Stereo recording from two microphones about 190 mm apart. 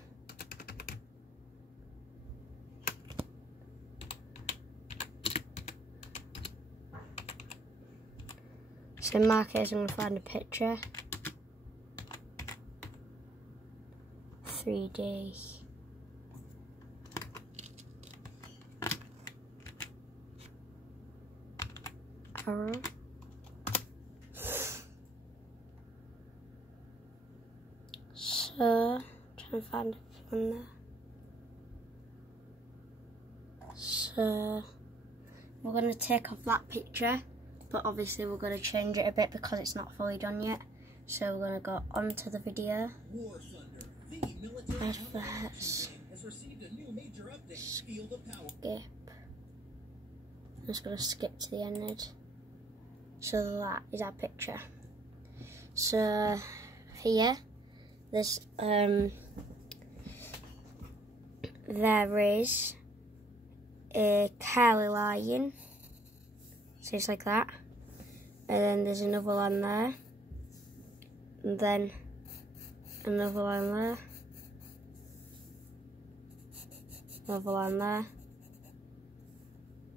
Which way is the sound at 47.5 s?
15° right (ahead or behind).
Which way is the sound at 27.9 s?
5° left (ahead or behind).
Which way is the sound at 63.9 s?
10° right (ahead or behind).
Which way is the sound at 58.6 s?
30° right (ahead or behind).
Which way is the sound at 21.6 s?
15° left (ahead or behind).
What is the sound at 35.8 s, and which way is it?
A woman's voice, 10° right (ahead or behind).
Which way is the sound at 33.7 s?
5° right (ahead or behind).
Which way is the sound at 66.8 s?
15° right (ahead or behind).